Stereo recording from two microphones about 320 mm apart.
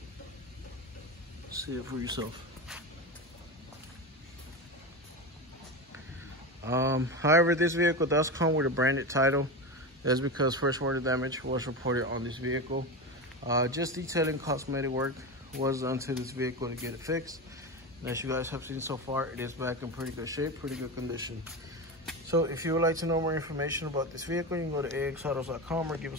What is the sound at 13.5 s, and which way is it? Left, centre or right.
Speech, centre.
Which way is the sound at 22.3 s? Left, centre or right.
Centre.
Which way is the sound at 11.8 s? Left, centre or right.
Right.